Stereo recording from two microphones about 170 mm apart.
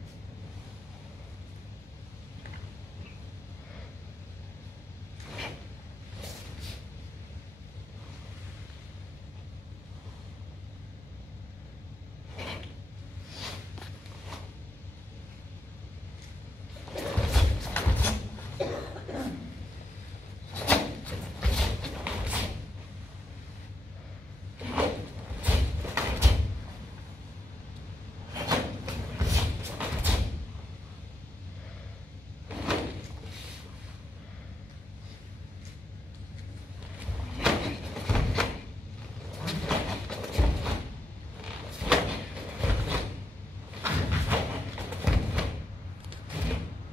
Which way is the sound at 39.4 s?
Centre (ahead or behind).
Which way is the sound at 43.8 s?
10° right (ahead or behind).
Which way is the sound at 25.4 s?
15° right (ahead or behind).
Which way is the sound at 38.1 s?
5° left (ahead or behind).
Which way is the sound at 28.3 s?
20° right (ahead or behind).